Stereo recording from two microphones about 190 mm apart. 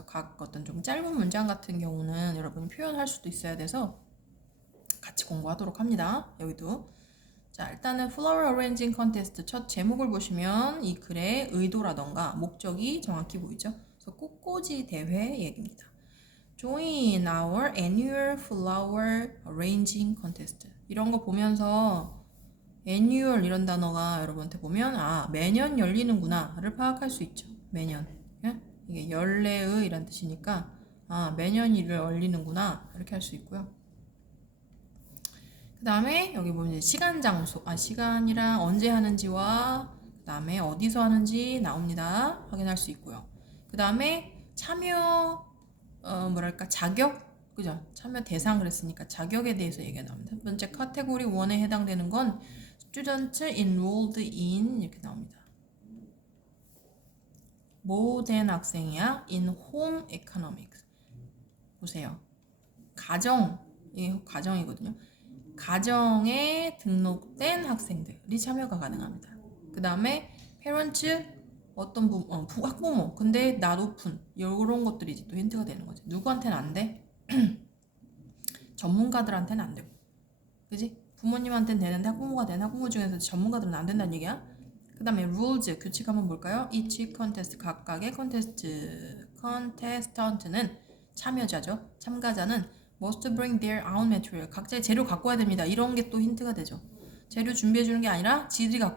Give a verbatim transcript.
각 어떤 좀 짧은 문장 같은 경우는 여러분이 표현할 수도 있어야 돼서 같이 공부하도록 합니다. 여기도. 자, 일단은 flower arranging contest 첫 제목을 보시면 이 글의 의도라던가 목적이 정확히 보이죠. 그래서 꽃꽂이 대회 얘기입니다. Join our annual flower arranging contest. 이런 거 보면서 annual 이런 단어가 여러분한테 보면 아, 매년 열리는구나를 파악할 수 있죠. 매년. 예? 이게 열례의 이란 뜻이니까 아, 매년 이를 열리는구나 이렇게 할 수 있고요. 그 다음에 여기 보면 시간 장소, 아 시간이랑 언제 하는지와 그 다음에 어디서 하는지 나옵니다. 확인할 수 있고요. 그 다음에 참여 어 뭐랄까 자격, 그죠? 참여 대상 그랬으니까 자격에 대해서 얘기가 나옵니다. 첫 번째 카테고리 일에 해당되는 건 student enrolled in 이렇게 나옵니다. 뭐 된 학생이야? in home economics. 보세요. 가정, 이게 가정이거든요. 가정에 등록된 학생들이 참여가 가능합니다. 그 다음에 parents, 어떤 부, 어, 부, 학부모, 근데 not open 이런 것들이 이제 또 힌트가 되는 거죠. 누구한테는 안 돼? 전문가들한테는 안 되고, 그지? 부모님한테는 되는데 학부모가 되는 학부모 중에서 전문가들은 안 된다는 얘기야. 그 다음에 rules, 규칙 한번 볼까요? each contest, 각각의 contest, contestant는 참여자죠. 참가자는 must bring their own material, 각자의 재료 갖고 와야 됩니다. 이런 게 또 힌트가 되죠. 재료 준비해 주는 게 아니라 지들이 갖고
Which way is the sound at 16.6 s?
60° right (ahead or behind).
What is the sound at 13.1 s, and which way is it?
A woman's voice, 65° right (ahead or behind).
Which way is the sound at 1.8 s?
65° right (ahead or behind).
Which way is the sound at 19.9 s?
60° right (ahead or behind).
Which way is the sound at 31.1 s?
55° right (ahead or behind).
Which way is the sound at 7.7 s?
65° right (ahead or behind).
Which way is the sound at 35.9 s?
60° right (ahead or behind).